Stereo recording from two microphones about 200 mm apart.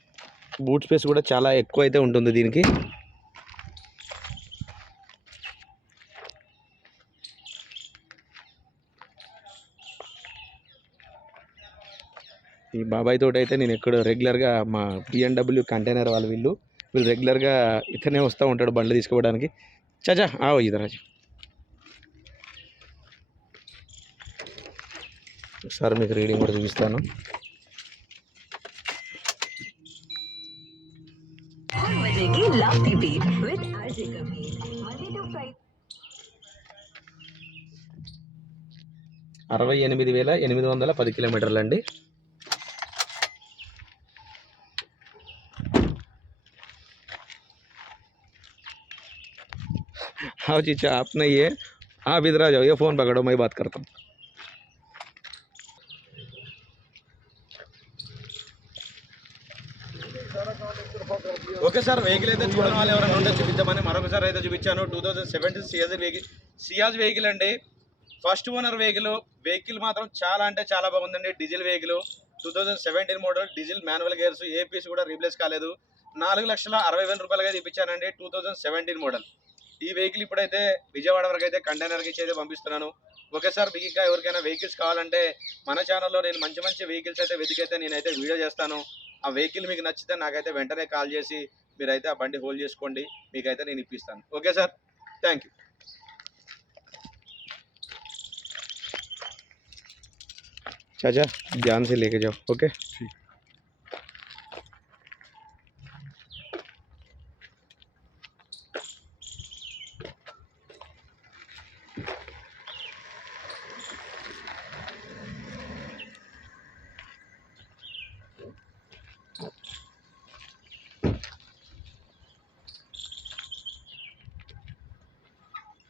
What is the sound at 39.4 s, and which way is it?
Speech, 30° right (ahead or behind).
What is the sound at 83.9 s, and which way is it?
A man's voice, 10° right (ahead or behind).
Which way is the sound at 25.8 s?
10° right (ahead or behind).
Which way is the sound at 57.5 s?
25° right (ahead or behind).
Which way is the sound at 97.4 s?
30° right (ahead or behind).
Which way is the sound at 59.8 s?
15° right (ahead or behind).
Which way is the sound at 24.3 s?
55° right (ahead or behind).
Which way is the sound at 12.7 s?
5° right (ahead or behind).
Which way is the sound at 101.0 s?
15° right (ahead or behind).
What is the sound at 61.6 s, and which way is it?
Speech, 15° right (ahead or behind).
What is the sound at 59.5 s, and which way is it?
Pig, 40° right (ahead or behind).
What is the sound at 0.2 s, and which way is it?
Speech, 5° right (ahead or behind).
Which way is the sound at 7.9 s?
5° right (ahead or behind).